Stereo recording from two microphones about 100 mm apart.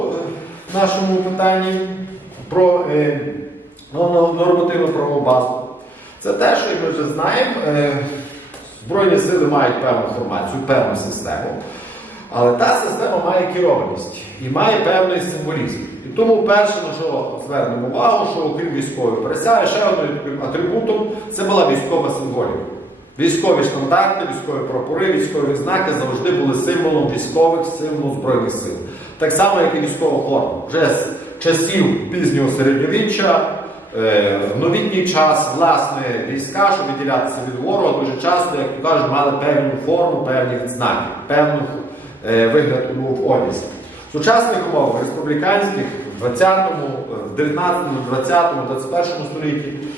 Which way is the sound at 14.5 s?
15° left (ahead or behind).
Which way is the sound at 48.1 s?
15° left (ahead or behind).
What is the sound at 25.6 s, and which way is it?
A man's voice, 15° left (ahead or behind).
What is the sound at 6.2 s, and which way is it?
A man's voice, 15° left (ahead or behind).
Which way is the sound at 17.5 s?
15° left (ahead or behind).